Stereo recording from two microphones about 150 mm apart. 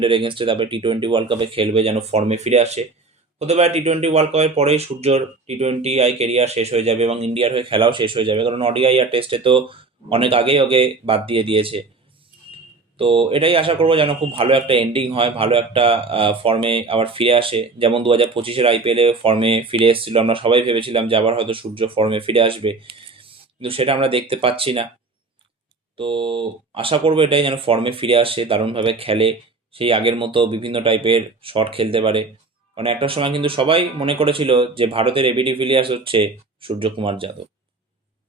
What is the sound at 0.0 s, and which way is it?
Speech, 35° right (ahead or behind).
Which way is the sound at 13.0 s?
35° right (ahead or behind).